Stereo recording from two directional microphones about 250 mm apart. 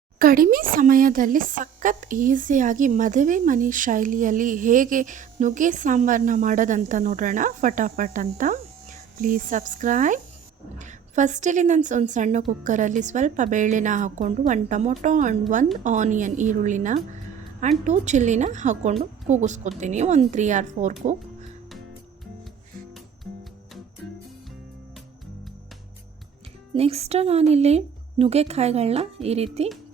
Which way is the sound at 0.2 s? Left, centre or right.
Right.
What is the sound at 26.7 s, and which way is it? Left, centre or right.
A woman's voice, right.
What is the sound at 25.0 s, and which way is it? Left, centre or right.
Music, centre.